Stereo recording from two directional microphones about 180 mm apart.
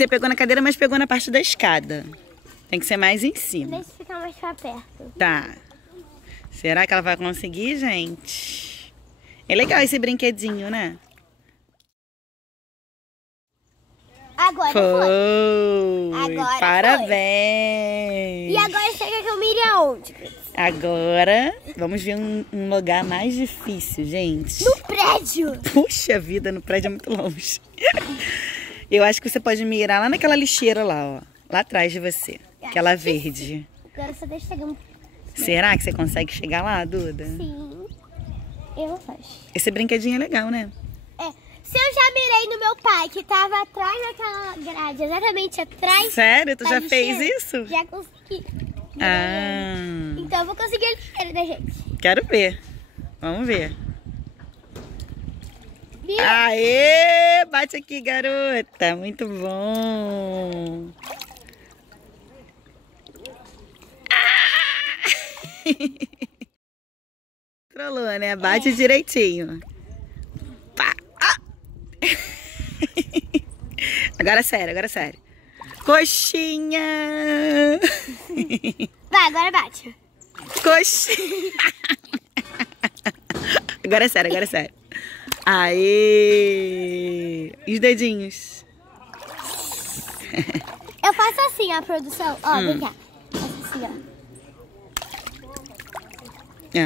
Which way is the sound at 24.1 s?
Centre (ahead or behind).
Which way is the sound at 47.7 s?
35° right (ahead or behind).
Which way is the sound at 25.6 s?
5° left (ahead or behind).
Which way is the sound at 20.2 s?
10° left (ahead or behind).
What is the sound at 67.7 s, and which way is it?
Speech, 15° right (ahead or behind).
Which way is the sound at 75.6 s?
5° left (ahead or behind).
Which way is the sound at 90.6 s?
15° right (ahead or behind).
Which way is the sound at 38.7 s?
Centre (ahead or behind).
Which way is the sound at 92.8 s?
25° right (ahead or behind).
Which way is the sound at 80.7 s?
15° right (ahead or behind).